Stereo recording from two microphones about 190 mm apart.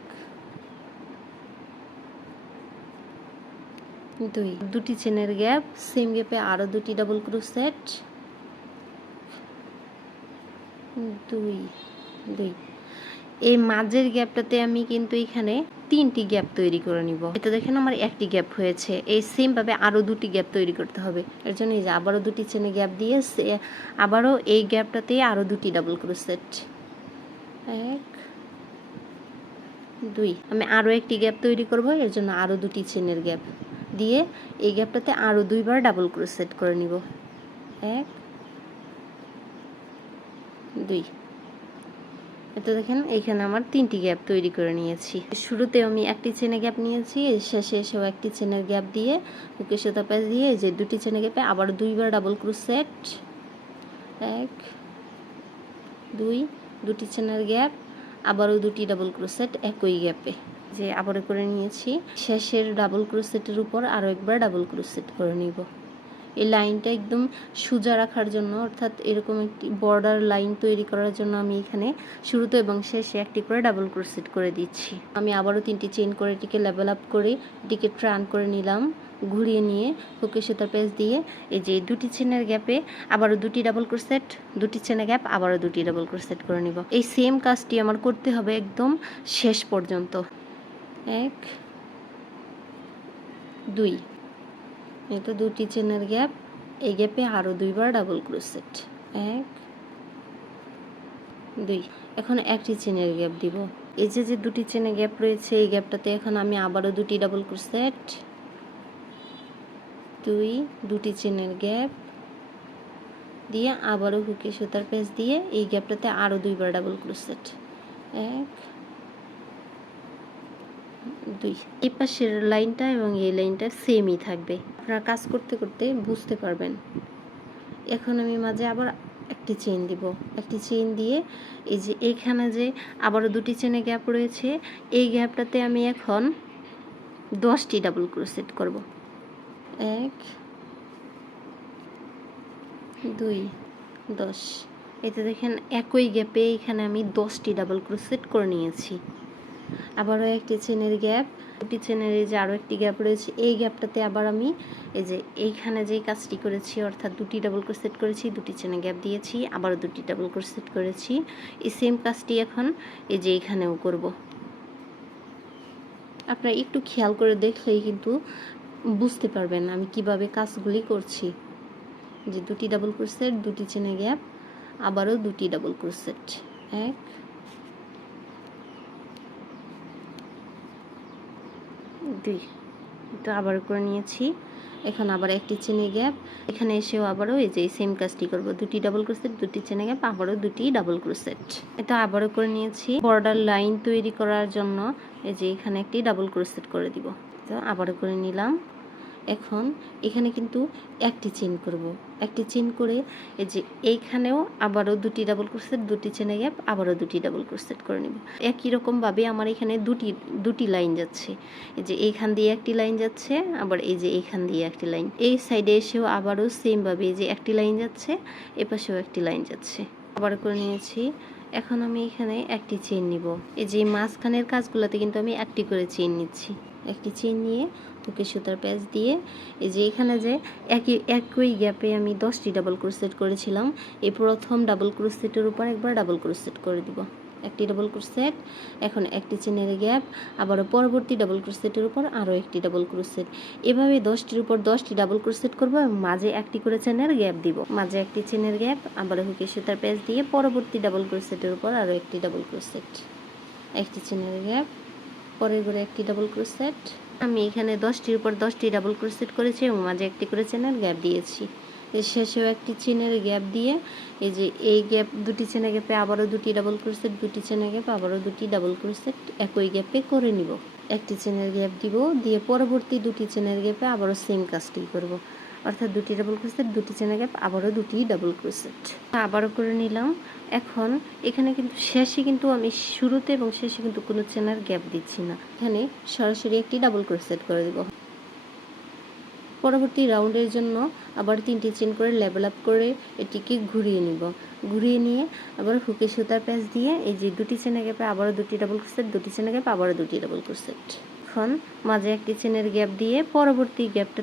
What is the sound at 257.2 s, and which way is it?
A woman's voice, centre (ahead or behind).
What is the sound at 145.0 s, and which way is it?
A woman's voice, 10° right (ahead or behind).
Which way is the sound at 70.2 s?
20° right (ahead or behind).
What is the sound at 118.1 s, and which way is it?
Speech, 25° right (ahead or behind).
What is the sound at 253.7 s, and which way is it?
A woman's voice, 20° right (ahead or behind).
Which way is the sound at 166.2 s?
25° right (ahead or behind).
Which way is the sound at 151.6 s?
5° right (ahead or behind).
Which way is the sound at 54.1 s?
25° right (ahead or behind).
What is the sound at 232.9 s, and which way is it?
Speech, 25° right (ahead or behind).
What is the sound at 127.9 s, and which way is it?
Speech, 20° right (ahead or behind).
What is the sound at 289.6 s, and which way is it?
A woman's voice, 25° right (ahead or behind).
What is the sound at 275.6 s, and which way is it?
Speech, 15° right (ahead or behind).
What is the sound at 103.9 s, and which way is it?
Speech, 15° right (ahead or behind).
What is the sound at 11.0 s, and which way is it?
Speech, 25° right (ahead or behind).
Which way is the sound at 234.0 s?
30° right (ahead or behind).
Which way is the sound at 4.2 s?
20° right (ahead or behind).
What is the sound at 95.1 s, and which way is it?
A woman's voice, 25° right (ahead or behind).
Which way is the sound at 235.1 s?
10° right (ahead or behind).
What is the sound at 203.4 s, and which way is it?
Speech, 5° right (ahead or behind).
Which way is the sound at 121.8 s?
Centre (ahead or behind).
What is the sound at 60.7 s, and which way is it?
Speech, 10° right (ahead or behind).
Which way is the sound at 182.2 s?
10° right (ahead or behind).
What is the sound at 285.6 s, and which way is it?
A woman's voice, 20° right (ahead or behind).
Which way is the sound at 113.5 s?
25° right (ahead or behind).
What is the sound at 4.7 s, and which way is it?
A woman's voice, 5° right (ahead or behind).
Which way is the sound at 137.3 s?
5° right (ahead or behind).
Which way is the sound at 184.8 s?
25° right (ahead or behind).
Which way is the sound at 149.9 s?
20° right (ahead or behind).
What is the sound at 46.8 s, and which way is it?
Speech, 15° right (ahead or behind).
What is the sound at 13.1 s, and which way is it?
A woman's voice, 15° right (ahead or behind).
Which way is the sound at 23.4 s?
20° right (ahead or behind).